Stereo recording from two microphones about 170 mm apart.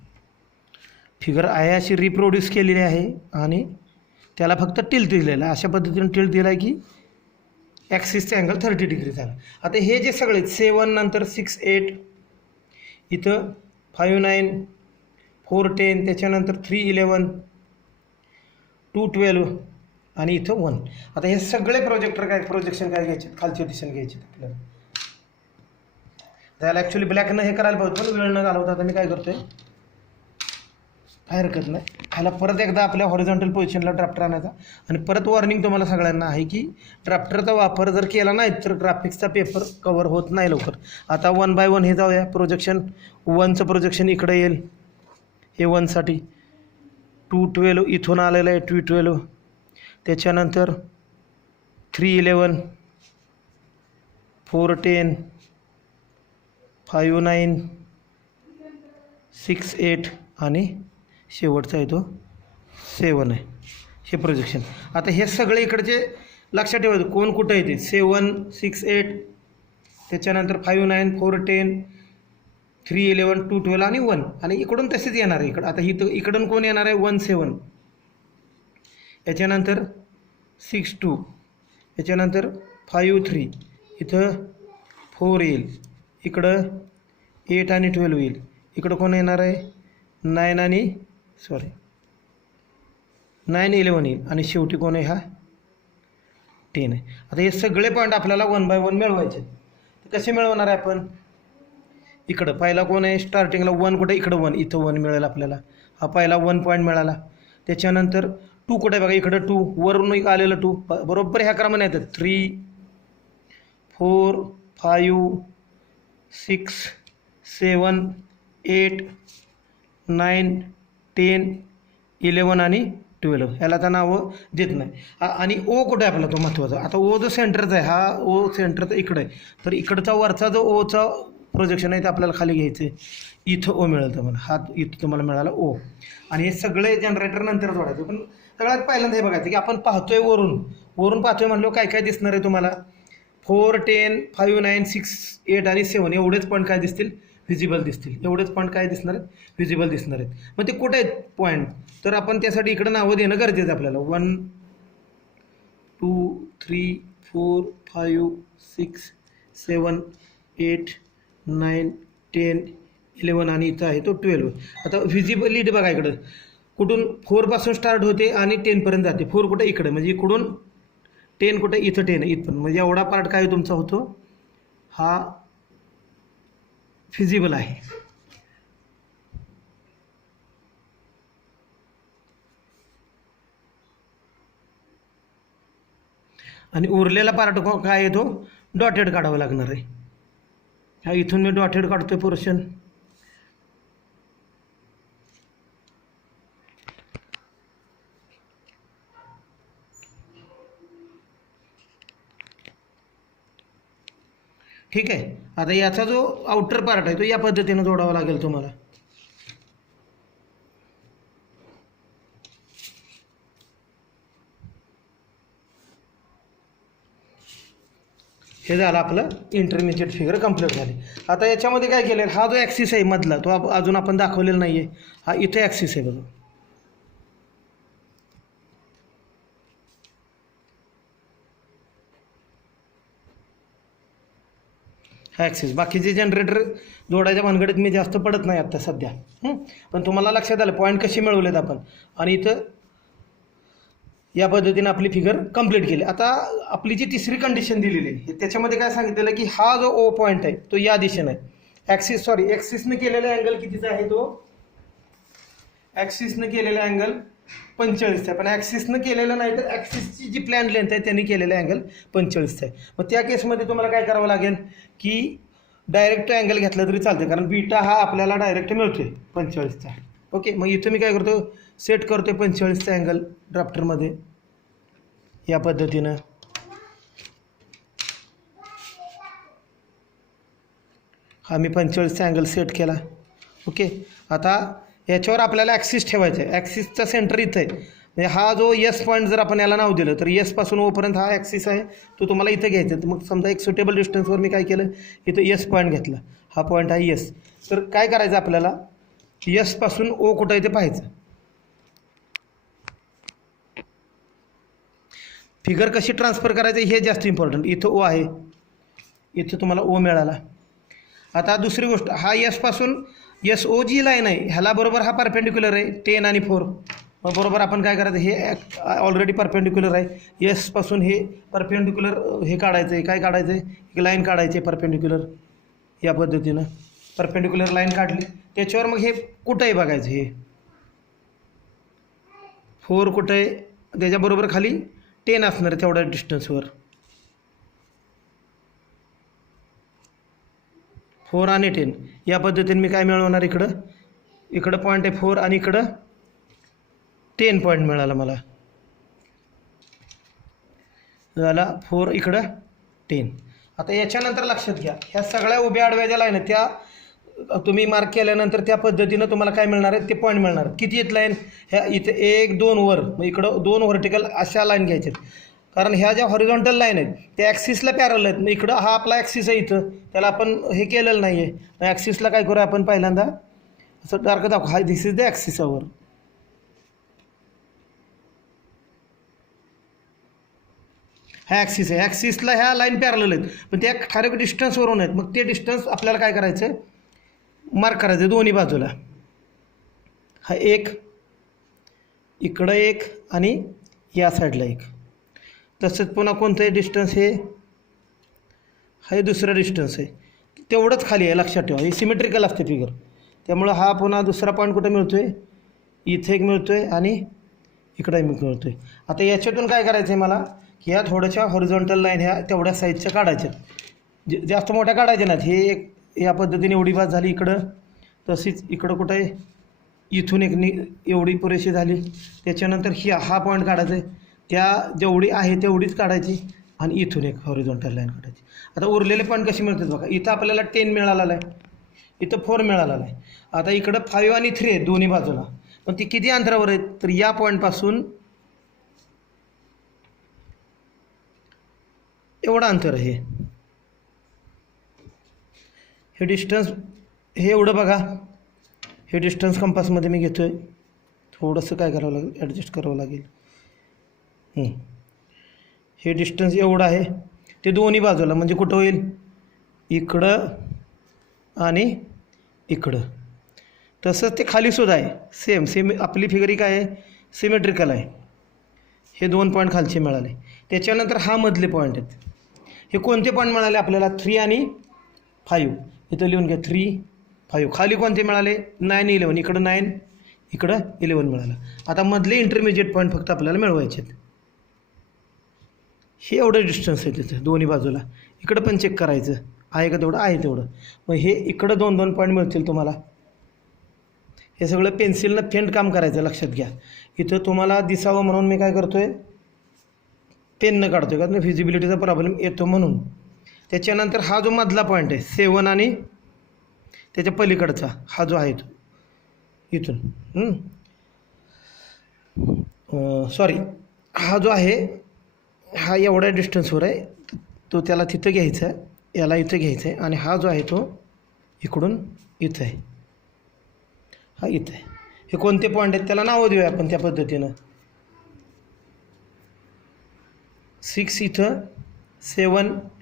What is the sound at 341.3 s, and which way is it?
A man's voice, 70° left (ahead or behind).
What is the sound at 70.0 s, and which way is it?
Speech, 65° left (ahead or behind).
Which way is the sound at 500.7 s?
45° left (ahead or behind).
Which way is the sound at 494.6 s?
45° left (ahead or behind).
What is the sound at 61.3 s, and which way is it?
A man's voice, 70° left (ahead or behind).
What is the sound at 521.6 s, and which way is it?
A man's voice, 55° left (ahead or behind).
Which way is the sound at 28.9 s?
55° left (ahead or behind).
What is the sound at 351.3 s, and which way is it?
A man's voice, 65° left (ahead or behind).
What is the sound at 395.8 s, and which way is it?
A man's voice, 55° left (ahead or behind).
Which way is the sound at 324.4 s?
60° left (ahead or behind).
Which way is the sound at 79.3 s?
70° left (ahead or behind).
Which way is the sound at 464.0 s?
45° left (ahead or behind).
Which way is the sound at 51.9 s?
65° left (ahead or behind).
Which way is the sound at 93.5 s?
70° left (ahead or behind).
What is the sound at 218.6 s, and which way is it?
A man's voice, 60° left (ahead or behind).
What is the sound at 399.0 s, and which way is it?
A man's voice, 55° left (ahead or behind).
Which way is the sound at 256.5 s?
60° left (ahead or behind).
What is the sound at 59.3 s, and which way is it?
Speech, 55° left (ahead or behind).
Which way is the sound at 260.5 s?
70° left (ahead or behind).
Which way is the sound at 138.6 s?
50° left (ahead or behind).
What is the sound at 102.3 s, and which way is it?
A man's voice, 70° left (ahead or behind).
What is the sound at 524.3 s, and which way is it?
A man's voice, 35° left (ahead or behind).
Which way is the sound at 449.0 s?
45° left (ahead or behind).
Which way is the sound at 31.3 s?
55° left (ahead or behind).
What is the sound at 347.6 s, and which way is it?
A man's voice, 65° left (ahead or behind).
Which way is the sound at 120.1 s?
70° left (ahead or behind).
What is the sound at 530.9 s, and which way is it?
A man's voice, 55° left (ahead or behind).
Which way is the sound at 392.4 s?
45° left (ahead or behind).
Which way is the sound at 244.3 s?
60° left (ahead or behind).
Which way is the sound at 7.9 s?
65° left (ahead or behind).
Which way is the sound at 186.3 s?
70° left (ahead or behind).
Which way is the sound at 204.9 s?
70° left (ahead or behind).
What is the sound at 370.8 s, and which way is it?
A man's voice, 45° left (ahead or behind).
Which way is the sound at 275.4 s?
45° left (ahead or behind).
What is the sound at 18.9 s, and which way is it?
A woman's voice, 65° left (ahead or behind).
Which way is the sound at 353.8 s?
65° left (ahead or behind).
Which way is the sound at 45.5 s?
60° left (ahead or behind).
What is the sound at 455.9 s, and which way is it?
Speech, 45° left (ahead or behind).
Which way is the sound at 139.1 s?
55° left (ahead or behind).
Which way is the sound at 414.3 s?
45° left (ahead or behind).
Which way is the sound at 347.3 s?
65° left (ahead or behind).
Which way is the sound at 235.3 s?
60° left (ahead or behind).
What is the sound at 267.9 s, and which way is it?
A man's voice, 20° left (ahead or behind).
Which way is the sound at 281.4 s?
55° left (ahead or behind).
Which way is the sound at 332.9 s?
70° left (ahead or behind).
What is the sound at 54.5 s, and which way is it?
Speech, 55° left (ahead or behind).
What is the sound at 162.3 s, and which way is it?
Speech, 65° left (ahead or behind).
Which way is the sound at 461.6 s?
55° left (ahead or behind).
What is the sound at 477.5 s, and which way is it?
A man's voice, 50° left (ahead or behind).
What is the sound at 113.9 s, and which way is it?
Speech, 50° left (ahead or behind).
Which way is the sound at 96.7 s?
70° left (ahead or behind).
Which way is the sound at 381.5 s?
50° left (ahead or behind).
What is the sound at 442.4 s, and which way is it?
Speech, 60° left (ahead or behind).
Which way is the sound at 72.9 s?
65° left (ahead or behind).